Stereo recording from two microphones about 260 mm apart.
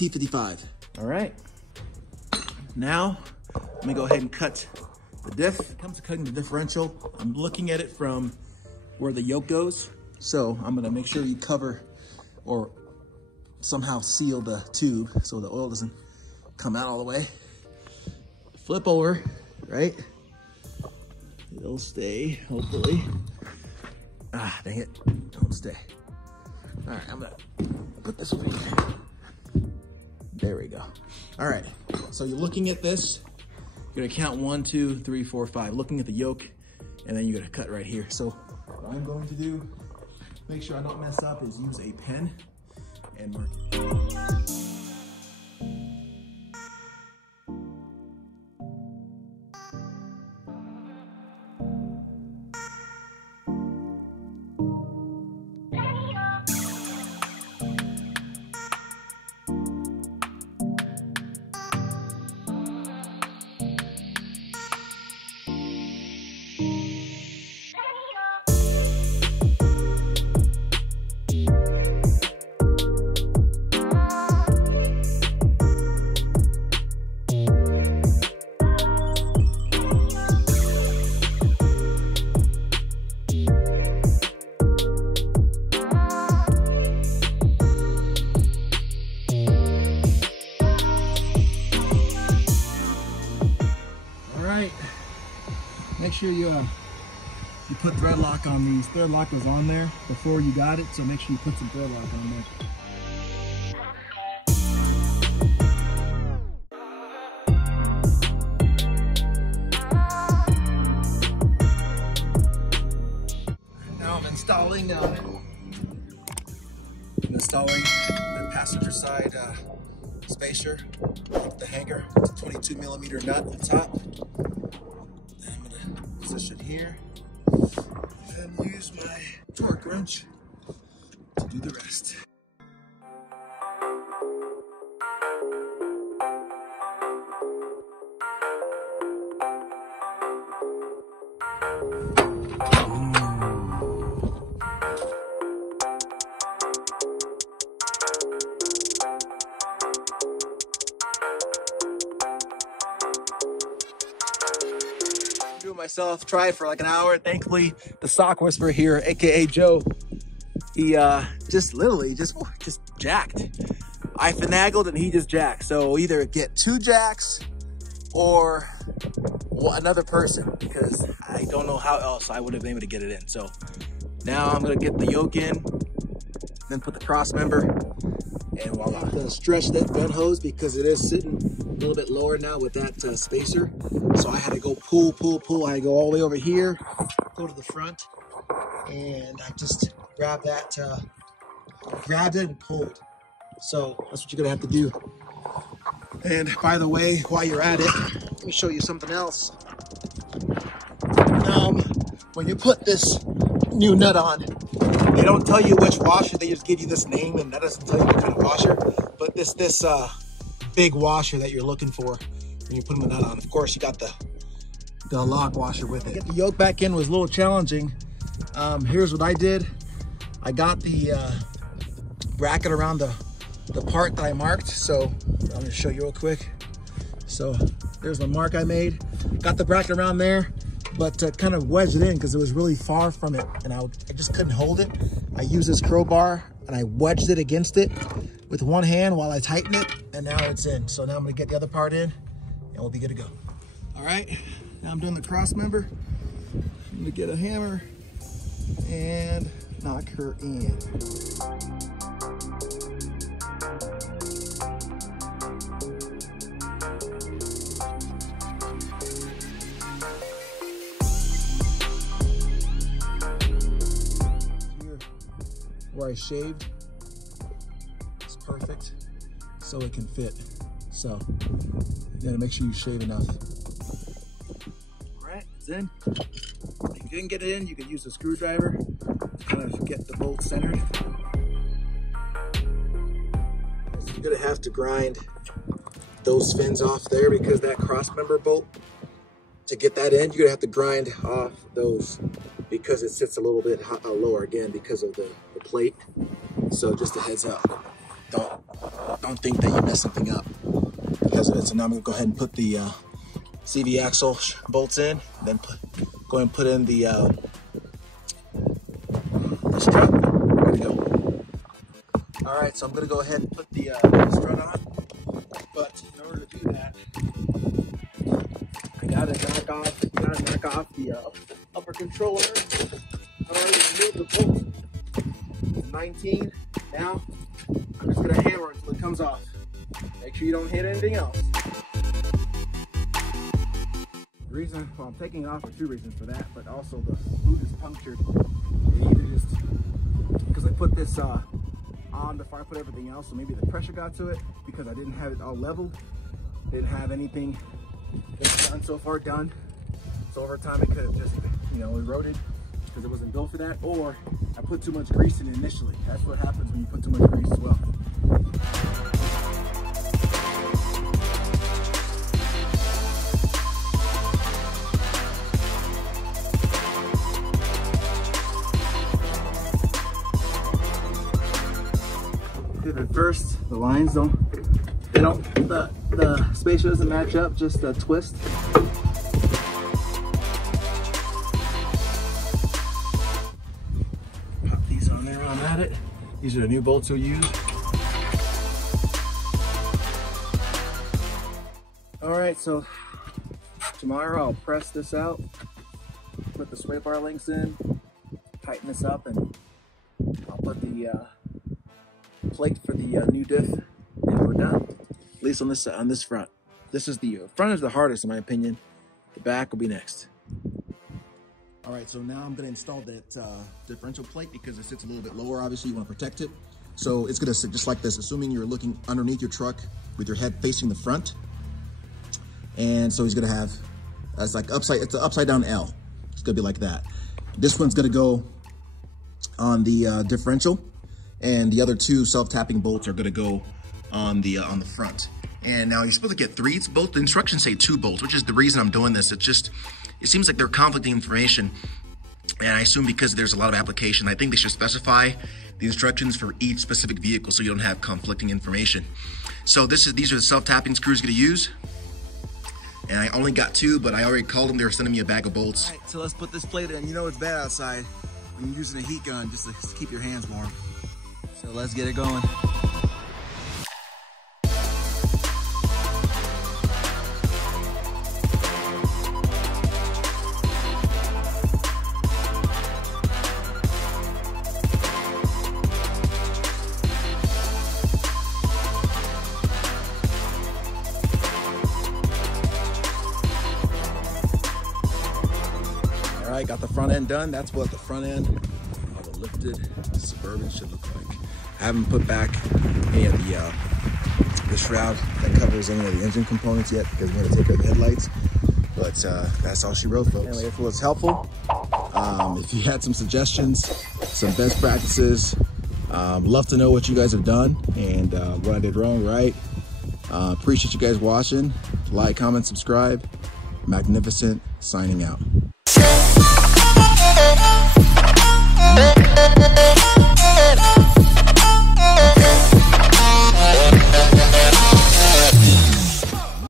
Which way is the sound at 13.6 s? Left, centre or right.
Centre.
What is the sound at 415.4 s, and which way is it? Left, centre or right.
Speech, right.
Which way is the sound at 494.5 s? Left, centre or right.
Centre.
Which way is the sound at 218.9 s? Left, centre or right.
Centre.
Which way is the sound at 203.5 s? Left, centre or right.
Centre.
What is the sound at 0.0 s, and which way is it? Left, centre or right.
Speech, centre.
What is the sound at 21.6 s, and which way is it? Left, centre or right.
Speech, right.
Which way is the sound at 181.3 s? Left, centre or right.
Centre.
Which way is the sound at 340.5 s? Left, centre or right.
Centre.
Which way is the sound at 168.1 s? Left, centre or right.
Centre.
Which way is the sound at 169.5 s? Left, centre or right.
Centre.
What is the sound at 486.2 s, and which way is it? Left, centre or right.
Speech, centre.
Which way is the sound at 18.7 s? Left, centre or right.
Right.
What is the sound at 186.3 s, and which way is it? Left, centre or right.
Speech, centre.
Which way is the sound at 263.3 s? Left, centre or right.
Centre.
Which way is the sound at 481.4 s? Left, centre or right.
Centre.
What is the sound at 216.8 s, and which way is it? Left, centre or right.
Speech, centre.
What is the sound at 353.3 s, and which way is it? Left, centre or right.
Speech, centre.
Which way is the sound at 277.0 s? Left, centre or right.
Left.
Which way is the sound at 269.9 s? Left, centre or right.
Centre.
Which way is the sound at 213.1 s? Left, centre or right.
Right.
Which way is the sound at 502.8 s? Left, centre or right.
Centre.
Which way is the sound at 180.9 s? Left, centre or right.
Centre.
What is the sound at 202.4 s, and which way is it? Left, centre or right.
A man's voice, centre.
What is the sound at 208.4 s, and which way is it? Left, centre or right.
Speech, right.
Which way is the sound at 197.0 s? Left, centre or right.
Centre.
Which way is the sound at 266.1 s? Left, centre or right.
Centre.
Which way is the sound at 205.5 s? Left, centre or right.
Right.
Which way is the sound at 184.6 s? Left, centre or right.
Right.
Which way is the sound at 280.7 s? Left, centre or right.
Centre.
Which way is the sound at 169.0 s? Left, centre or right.
Centre.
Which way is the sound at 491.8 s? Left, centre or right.
Centre.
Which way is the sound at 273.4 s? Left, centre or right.
Centre.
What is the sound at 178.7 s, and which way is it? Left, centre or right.
Speech, centre.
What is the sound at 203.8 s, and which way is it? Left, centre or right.
Speech, right.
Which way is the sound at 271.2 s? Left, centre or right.
Centre.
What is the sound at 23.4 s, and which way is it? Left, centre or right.
Music, centre.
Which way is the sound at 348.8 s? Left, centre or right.
Centre.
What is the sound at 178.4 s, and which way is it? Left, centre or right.
Music, centre.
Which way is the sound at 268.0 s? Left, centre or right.
Centre.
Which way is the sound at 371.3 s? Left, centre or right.
Centre.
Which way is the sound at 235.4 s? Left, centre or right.
Centre.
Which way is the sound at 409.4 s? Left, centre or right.
Centre.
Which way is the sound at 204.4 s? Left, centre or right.
Centre.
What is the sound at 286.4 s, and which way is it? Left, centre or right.
Speech, right.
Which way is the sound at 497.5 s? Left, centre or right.
Centre.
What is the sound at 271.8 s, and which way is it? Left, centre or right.
Music, centre.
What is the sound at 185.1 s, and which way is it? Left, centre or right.
Speech, centre.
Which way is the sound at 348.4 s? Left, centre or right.
Left.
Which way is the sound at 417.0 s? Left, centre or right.
Centre.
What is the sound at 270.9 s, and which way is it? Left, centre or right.
Music, centre.